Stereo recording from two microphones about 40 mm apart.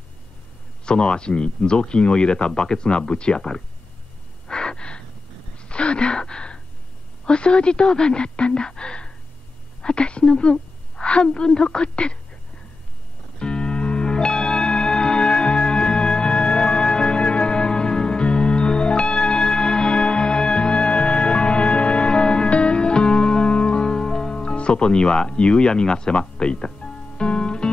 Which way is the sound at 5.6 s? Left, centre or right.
Left.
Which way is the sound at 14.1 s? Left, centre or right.
Left.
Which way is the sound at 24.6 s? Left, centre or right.
Left.